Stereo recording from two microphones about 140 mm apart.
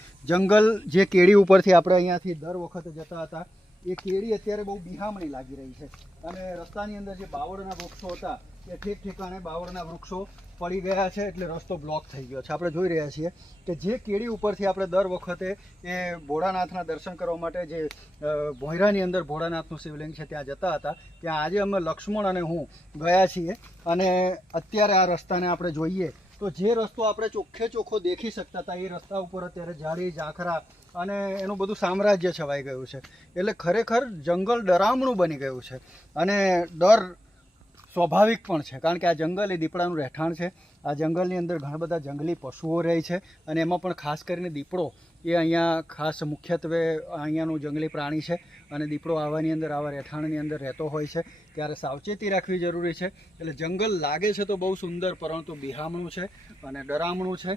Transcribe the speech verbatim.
જંગલ જે કેડી ઉપરથી આપણે અહીંયાથી દર વખતે જતા હતા એ કેડી અત્યારે બહુ બિહામણી લાગી રહી છે અને રસ્તાની અંદર જે બાવળના વૃક્ષો હતા એ ઠેક ઠેકાણે બાવળના વૃક્ષો પડી ગયા છે એટલે રસ્તો બ્લોક થઈ ગયો છે. આપણે જોઈ રહ્યા છીએ કે જે કેડી ઉપરથી આપણે દર વખતે એ ભોળાનાથના દર્શન કરવા માટે જે ભોંયરાની અંદર ભોળાનાથનું શિવલિંગ છે ત્યાં જતા હતા ત્યાં આજે અમે લક્ષ્મણ અને હું ગયા છીએ અને અત્યારે આ રસ્તાને આપણે જોઈએ તો જે રસ્તો આપણે ચોખ્ખે ચોખ્ખો દેખી શકતા હતા એ રસ્તા ઉપર અત્યારે ઝાડી ઝાખરા અને એનું બધું સામ્રાજ્ય છવાઈ ગયું છે. એટલે ખરેખર જંગલ ડરામણું બની ગયું છે અને ડર સ્વાભાવિક પણ છે કારણ કે આ જંગલ એ દીપડાનું રહેઠાણ છે. આ જંગલની અંદર ઘણા બધા જંગલી પશુઓ રહે છે અને એમાં પણ ખાસ કરીને દીપડો એ અહીંયા ખાસ મુખ્યત્વે અહીંયાનું જંગલી પ્રાણી છે અને દીપડો આવાની અંદર આવા રહેઠાણની અંદર રહેતો હોય છે ત્યારે સાવચેતી રાખવી જરૂરી છે. એટલે જંગલ લાગે છે તો બહુ સુંદર પરંતુ બિહામણું છે અને ડરામણું છે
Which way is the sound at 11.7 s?
90° left.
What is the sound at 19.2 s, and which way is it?
A man's voice, 10° left (ahead or behind).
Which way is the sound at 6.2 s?
Centre (ahead or behind).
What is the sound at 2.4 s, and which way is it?
Speech, 15° right (ahead or behind).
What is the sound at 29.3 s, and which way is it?
Speech, 20° right (ahead or behind).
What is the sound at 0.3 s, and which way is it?
Speech, 15° left (ahead or behind).